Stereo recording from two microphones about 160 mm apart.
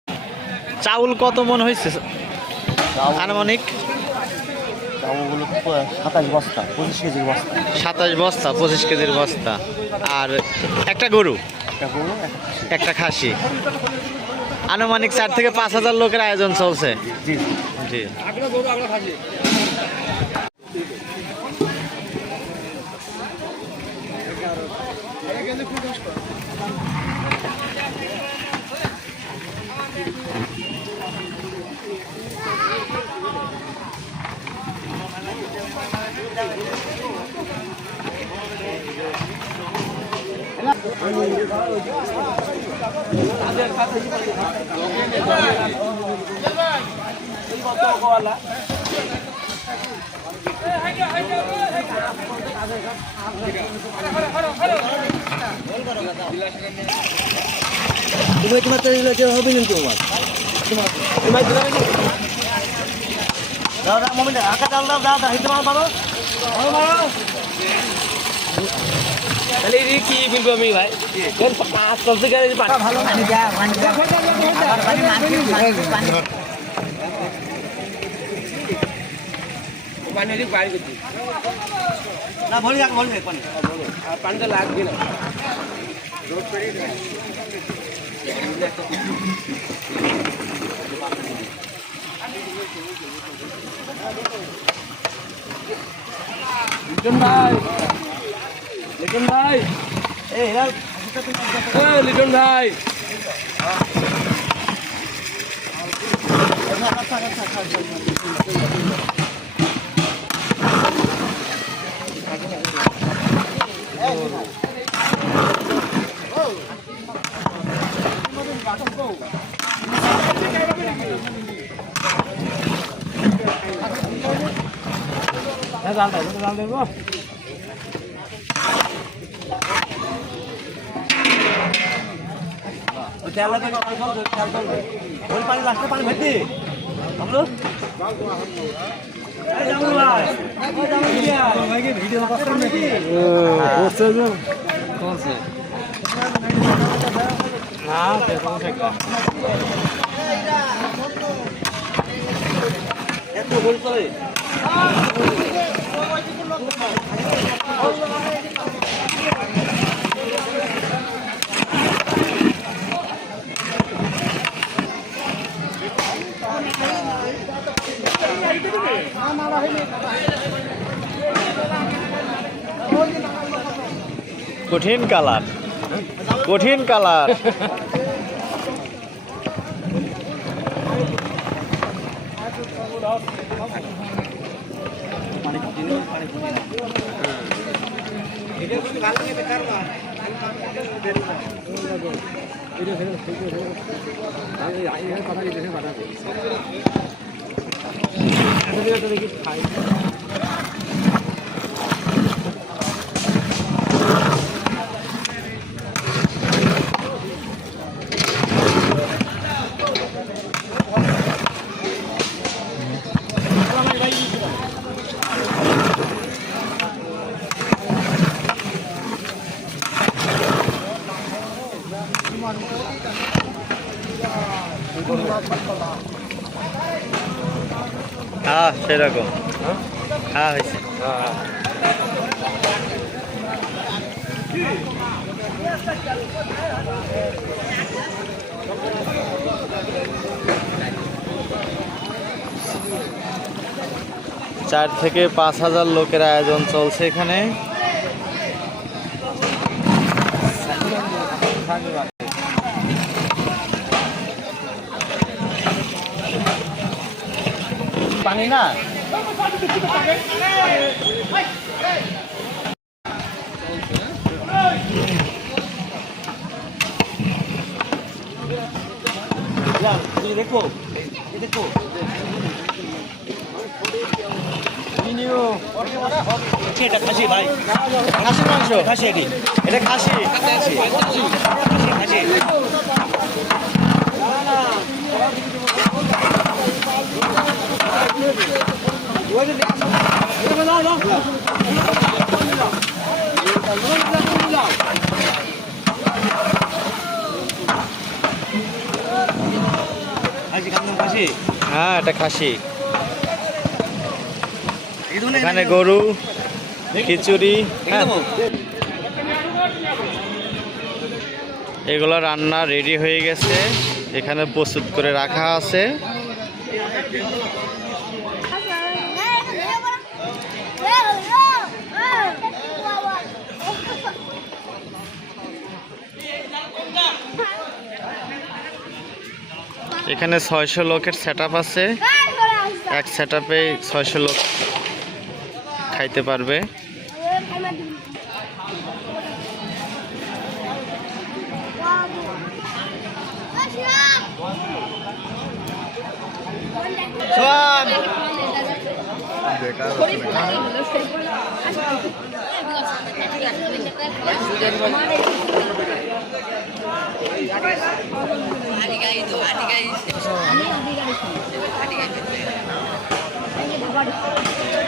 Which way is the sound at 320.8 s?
15° left (ahead or behind).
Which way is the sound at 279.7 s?
5° left (ahead or behind).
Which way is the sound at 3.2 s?
Centre (ahead or behind).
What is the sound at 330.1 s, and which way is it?
Speech, centre (ahead or behind).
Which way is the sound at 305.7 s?
Centre (ahead or behind).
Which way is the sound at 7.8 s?
Centre (ahead or behind).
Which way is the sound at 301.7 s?
5° left (ahead or behind).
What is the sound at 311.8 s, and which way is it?
Speech, centre (ahead or behind).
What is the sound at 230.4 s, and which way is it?
Speech, 5° left (ahead or behind).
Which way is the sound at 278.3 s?
Centre (ahead or behind).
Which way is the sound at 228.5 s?
5° left (ahead or behind).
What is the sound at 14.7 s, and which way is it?
A man's voice, 5° left (ahead or behind).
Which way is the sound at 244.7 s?
5° left (ahead or behind).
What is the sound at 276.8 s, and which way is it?
Speech, 40° left (ahead or behind).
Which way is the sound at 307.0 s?
Centre (ahead or behind).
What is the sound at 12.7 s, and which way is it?
A man's voice, centre (ahead or behind).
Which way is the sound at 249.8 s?
20° right (ahead or behind).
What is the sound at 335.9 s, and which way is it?
Speech, centre (ahead or behind).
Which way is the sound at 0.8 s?
Centre (ahead or behind).